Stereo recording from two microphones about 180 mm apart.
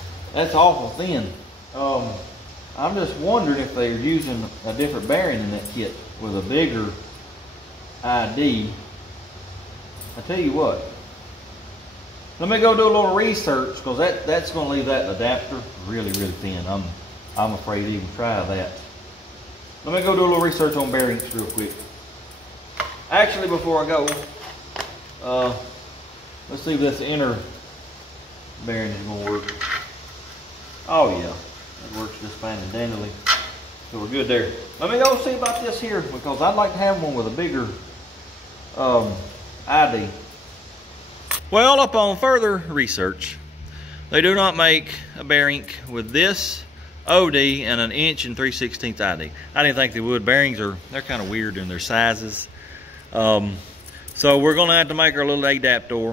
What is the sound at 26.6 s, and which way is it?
Speech, 25° left (ahead or behind).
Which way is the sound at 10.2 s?
20° left (ahead or behind).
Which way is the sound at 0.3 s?
30° left (ahead or behind).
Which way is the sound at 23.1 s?
10° left (ahead or behind).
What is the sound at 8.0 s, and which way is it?
A man's voice, 15° left (ahead or behind).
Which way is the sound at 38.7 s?
15° left (ahead or behind).